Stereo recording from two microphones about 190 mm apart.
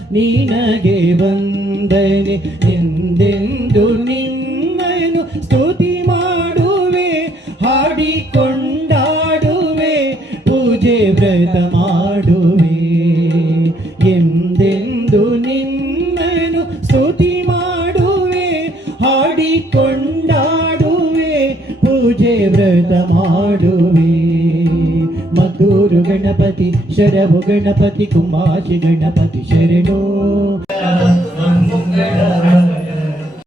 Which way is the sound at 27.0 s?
70° right (ahead or behind).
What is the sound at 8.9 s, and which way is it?
Music, 70° right (ahead or behind).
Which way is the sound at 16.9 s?
75° right (ahead or behind).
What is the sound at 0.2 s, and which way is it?
Music, 75° right (ahead or behind).